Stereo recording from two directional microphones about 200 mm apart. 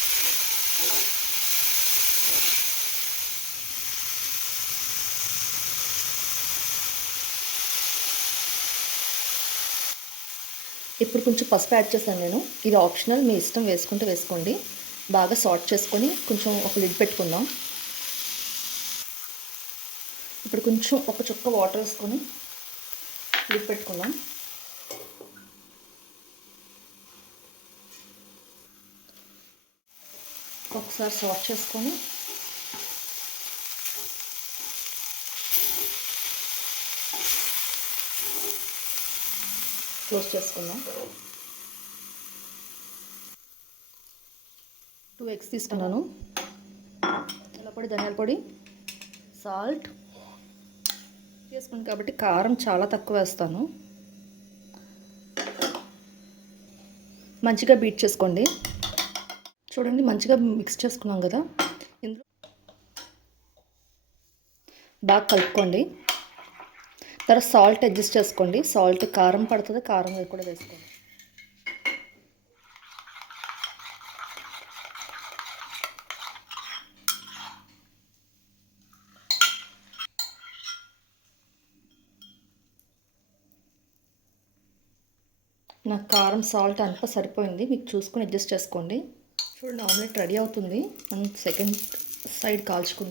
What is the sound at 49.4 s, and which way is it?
Speech, 5° right (ahead or behind).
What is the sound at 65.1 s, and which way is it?
Speech, 45° right (ahead or behind).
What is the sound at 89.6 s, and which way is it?
Cutlery, 45° right (ahead or behind).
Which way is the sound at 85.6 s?
35° right (ahead or behind).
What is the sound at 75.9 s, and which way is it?
Cutlery, centre (ahead or behind).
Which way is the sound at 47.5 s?
35° right (ahead or behind).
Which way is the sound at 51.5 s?
35° right (ahead or behind).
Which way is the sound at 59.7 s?
35° right (ahead or behind).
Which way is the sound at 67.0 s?
45° right (ahead or behind).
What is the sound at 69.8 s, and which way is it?
Cutlery, 40° right (ahead or behind).